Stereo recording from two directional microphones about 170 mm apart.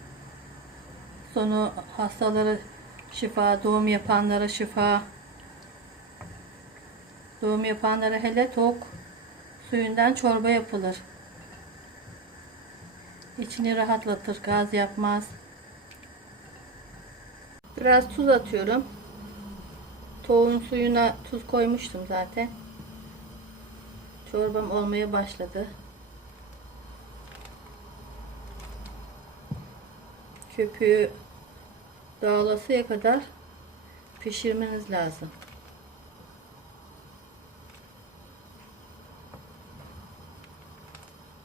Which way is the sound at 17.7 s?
70° right (ahead or behind).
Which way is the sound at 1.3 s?
70° right (ahead or behind).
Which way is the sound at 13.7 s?
70° right (ahead or behind).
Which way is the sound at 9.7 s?
70° right (ahead or behind).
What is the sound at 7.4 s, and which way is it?
Speech, 70° right (ahead or behind).